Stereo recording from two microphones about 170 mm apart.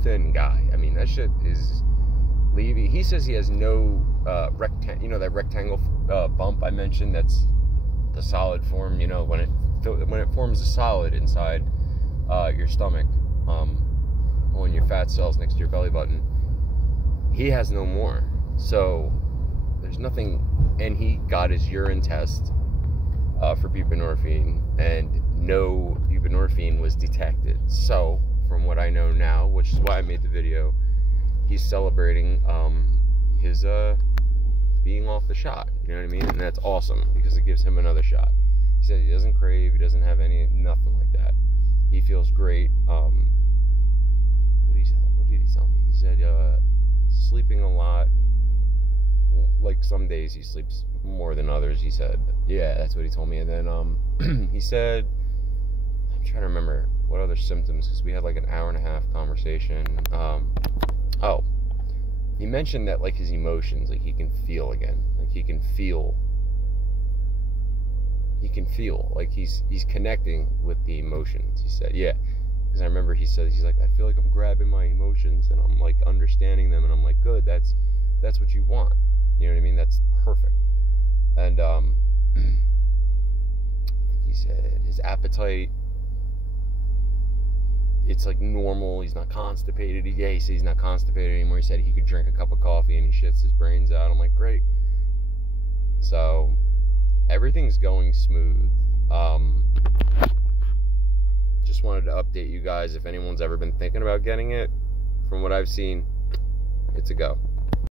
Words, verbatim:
thin guy. I mean, that shit is Levy. He says he has no uh, rectangle, you know, that rectangle uh, bump I mentioned, that's the solid form, you know, when it when it forms a solid inside uh, your stomach, um, on your fat cells next to your belly button. He has no more. So there's nothing, and he got his urine test uh, for buprenorphine, and no buprenorphine was detected. So from what I know now, which is why I made the video, he's celebrating um, his uh, being off the shot. You know what I mean? And that's awesome because it gives him another shot. He said he doesn't crave, he doesn't have any, nothing like that. He feels great. Um, what did he tell? What did he tell me? He said uh, sleeping a lot. Like some days he sleeps more than others. He said, yeah, that's what he told me. And then um, he said, I'm trying to remember what other symptoms, because we had like an hour and a half conversation. Um, oh, he mentioned that like his emotions, like he can feel again, like he can feel. He can feel like he's he's connecting with the emotions. He said, yeah, because I remember he said, he's like, I feel like I'm grabbing my emotions and I'm like understanding them, and I'm like, good, that's that's what you want. You know what I mean? That's perfect. And um, I think he said his appetite, it's like normal. He's not constipated. Yeah, he said he's not constipated anymore. He said he could drink a cup of coffee and he shits his brains out. I'm like, great. So everything's going smooth. Um, just wanted to update you guys. If anyone's ever been thinking about getting it, from what I've seen, it's a go.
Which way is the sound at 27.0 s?
60° right (ahead or behind).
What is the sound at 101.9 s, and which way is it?
Speech, centre (ahead or behind).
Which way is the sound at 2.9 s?
5° left (ahead or behind).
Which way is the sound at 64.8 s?
5° right (ahead or behind).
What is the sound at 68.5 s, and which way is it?
Speech, 5° left (ahead or behind).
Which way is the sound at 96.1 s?
Centre (ahead or behind).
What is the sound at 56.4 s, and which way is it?
Speech, 10° left (ahead or behind).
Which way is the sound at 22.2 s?
35° left (ahead or behind).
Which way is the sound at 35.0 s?
10° left (ahead or behind).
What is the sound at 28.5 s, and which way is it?
Speech, 5° left (ahead or behind).